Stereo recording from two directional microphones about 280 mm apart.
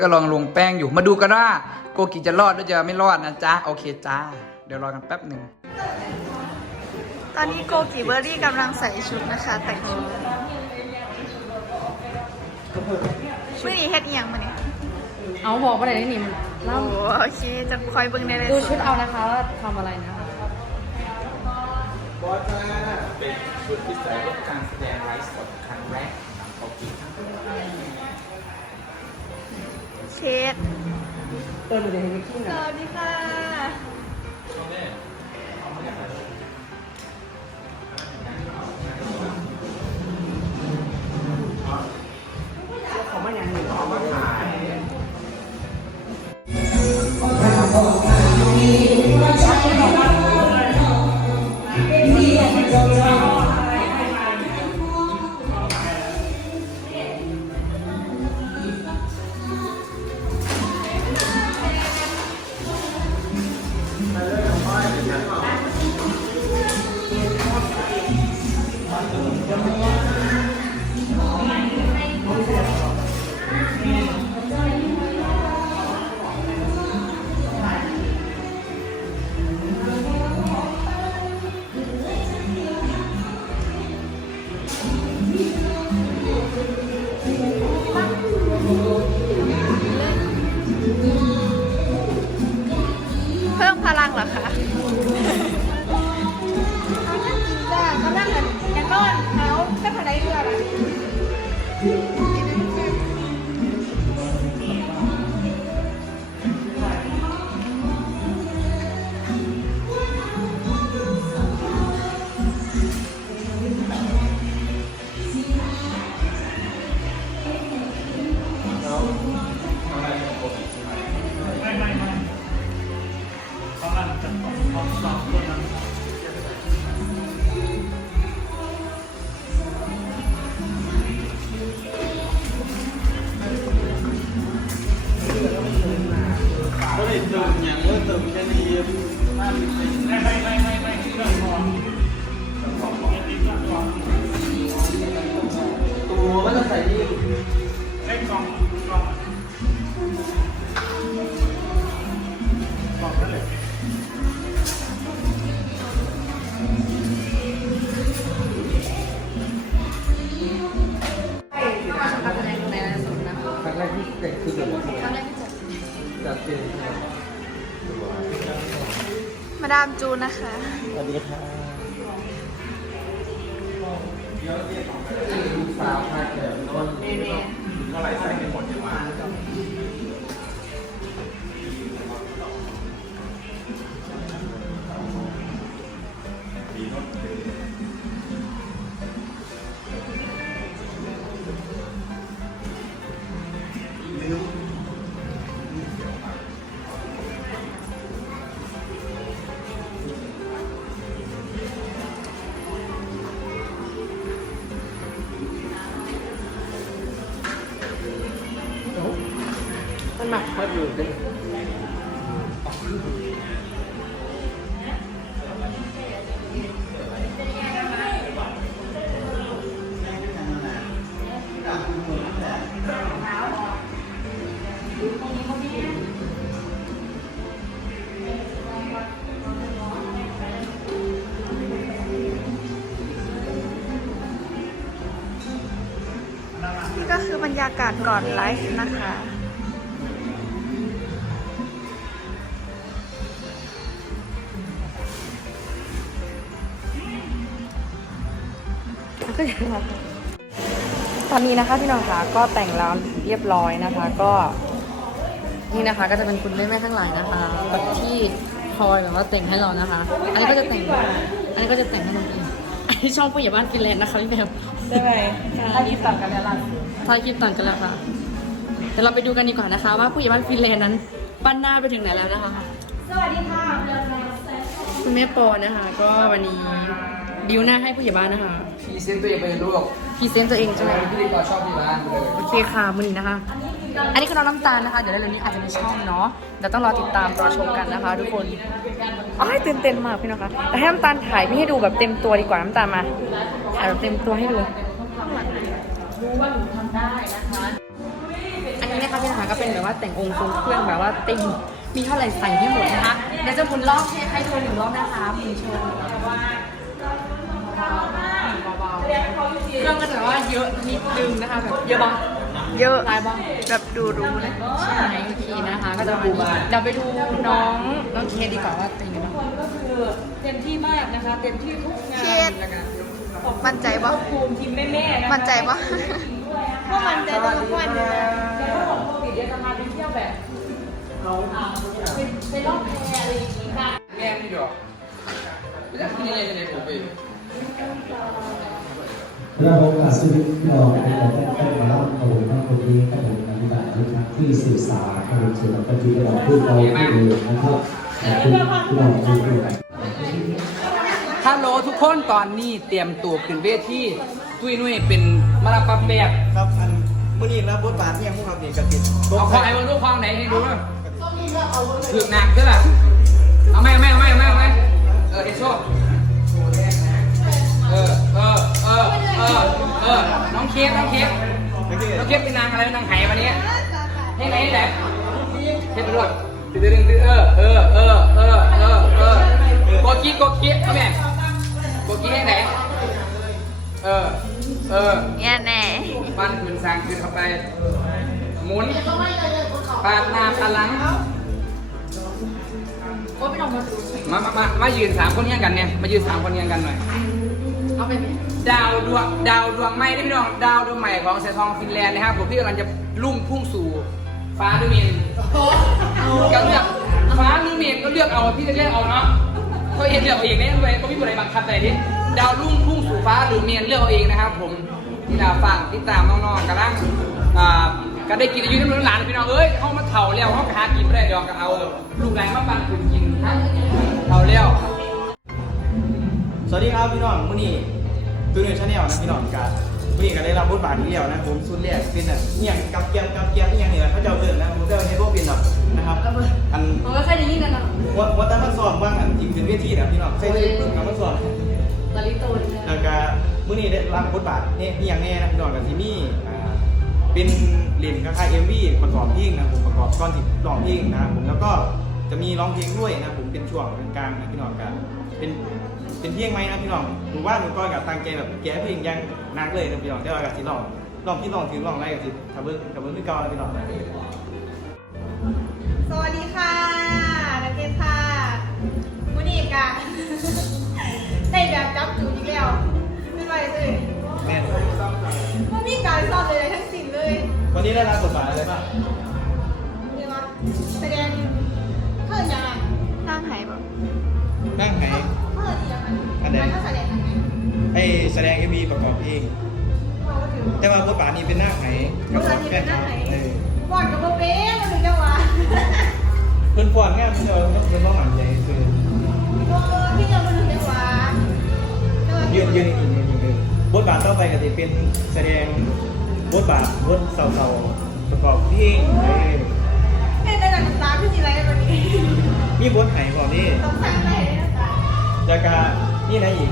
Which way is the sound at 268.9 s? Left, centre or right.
Centre.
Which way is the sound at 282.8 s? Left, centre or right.
Centre.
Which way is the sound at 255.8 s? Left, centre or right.
Centre.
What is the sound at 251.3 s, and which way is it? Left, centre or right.
Speech, centre.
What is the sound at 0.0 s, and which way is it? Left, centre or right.
A man's voice, centre.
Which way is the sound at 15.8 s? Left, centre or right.
Centre.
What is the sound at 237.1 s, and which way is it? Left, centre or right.
A woman's voice, centre.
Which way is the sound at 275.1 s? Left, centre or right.
Left.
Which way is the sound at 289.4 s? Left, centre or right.
Centre.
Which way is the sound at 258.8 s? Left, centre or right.
Centre.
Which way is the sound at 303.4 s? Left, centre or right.
Centre.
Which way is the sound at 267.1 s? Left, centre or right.
Centre.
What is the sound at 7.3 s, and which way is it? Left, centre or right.
Speech, centre.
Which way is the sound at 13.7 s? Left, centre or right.
Centre.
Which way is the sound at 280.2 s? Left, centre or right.
Centre.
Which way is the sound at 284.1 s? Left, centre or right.
Centre.